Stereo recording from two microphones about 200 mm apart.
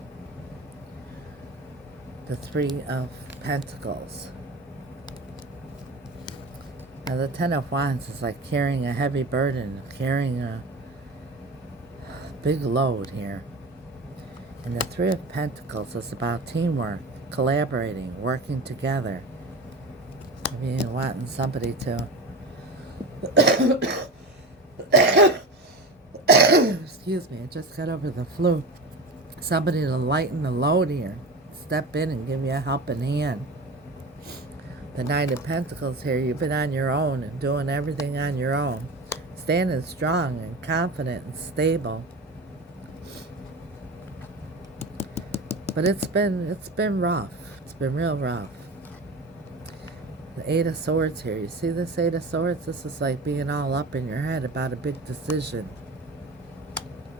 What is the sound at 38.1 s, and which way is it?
Speech, 55° right (ahead or behind).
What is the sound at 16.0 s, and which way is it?
Speech, 60° right (ahead or behind).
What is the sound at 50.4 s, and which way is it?
Speech, 55° right (ahead or behind).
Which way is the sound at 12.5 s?
60° right (ahead or behind).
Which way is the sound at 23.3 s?
60° right (ahead or behind).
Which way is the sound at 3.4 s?
55° right (ahead or behind).